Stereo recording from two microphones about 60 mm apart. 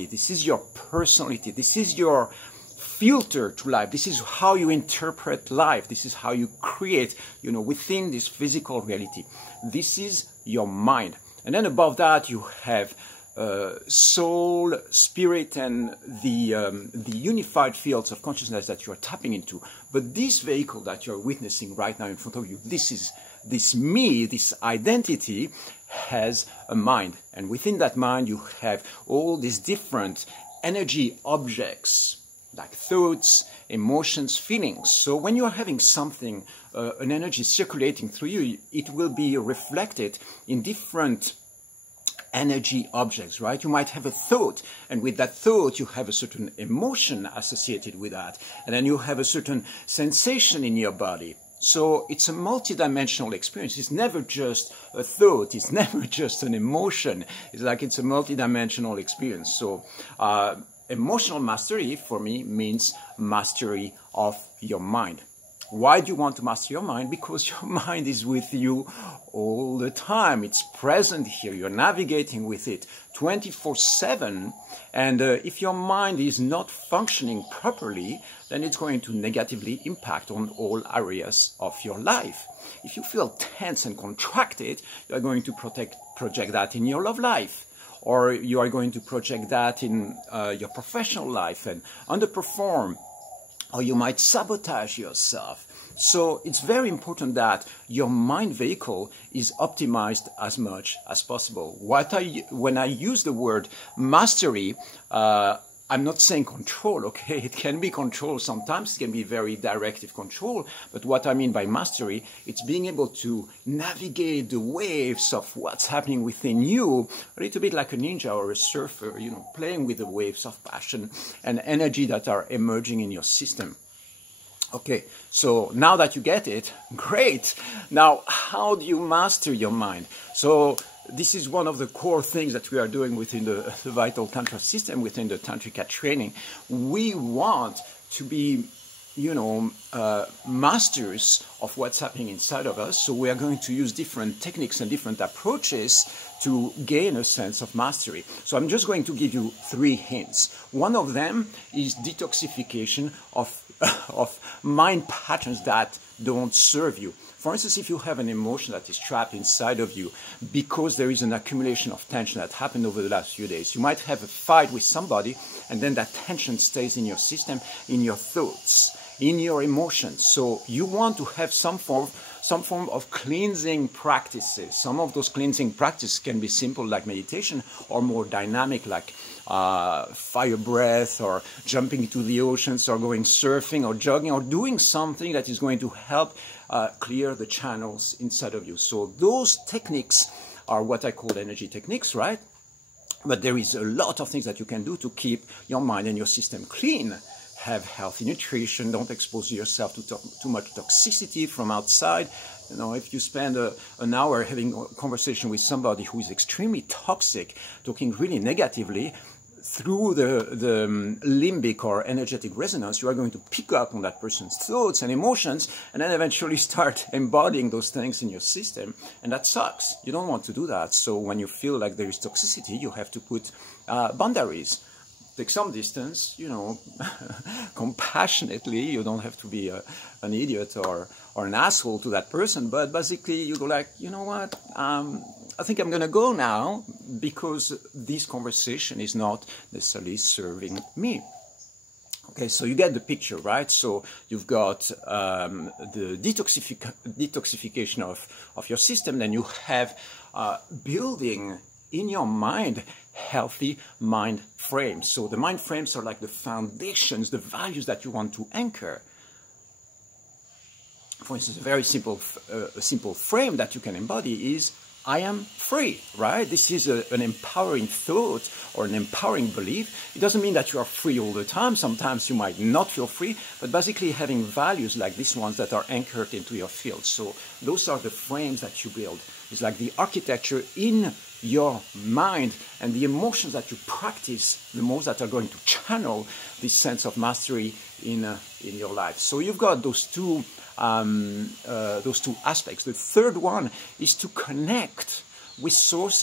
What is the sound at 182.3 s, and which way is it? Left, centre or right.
Speech, left.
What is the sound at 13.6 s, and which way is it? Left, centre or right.
Speech, centre.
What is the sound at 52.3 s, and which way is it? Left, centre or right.
Speech, centre.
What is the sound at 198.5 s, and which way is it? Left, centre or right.
Speech, left.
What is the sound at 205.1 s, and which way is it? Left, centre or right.
Speech, left.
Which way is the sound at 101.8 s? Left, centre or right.
Centre.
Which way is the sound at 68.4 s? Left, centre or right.
Left.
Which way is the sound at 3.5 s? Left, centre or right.
Centre.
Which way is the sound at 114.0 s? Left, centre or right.
Centre.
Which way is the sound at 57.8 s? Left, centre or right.
Left.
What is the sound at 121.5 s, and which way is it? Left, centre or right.
Speech, left.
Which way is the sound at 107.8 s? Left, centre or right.
Centre.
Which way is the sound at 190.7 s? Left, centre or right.
Left.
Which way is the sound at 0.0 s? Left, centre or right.
Left.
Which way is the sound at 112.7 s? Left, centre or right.
Centre.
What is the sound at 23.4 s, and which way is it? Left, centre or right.
Speech, left.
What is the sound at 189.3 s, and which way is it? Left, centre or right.
Speech, left.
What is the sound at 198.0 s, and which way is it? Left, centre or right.
Speech, left.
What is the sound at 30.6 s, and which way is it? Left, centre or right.
Speech, centre.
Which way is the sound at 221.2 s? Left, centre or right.
Left.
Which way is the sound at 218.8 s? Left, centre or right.
Left.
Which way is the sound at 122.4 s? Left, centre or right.
Left.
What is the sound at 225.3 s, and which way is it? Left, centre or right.
Speech, left.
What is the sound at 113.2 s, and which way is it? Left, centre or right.
Speech, left.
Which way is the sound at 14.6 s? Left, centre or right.
Left.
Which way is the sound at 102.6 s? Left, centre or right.
Left.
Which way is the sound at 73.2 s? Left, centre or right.
Left.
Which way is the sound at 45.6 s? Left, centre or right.
Centre.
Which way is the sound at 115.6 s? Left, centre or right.
Left.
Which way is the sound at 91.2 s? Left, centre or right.
Left.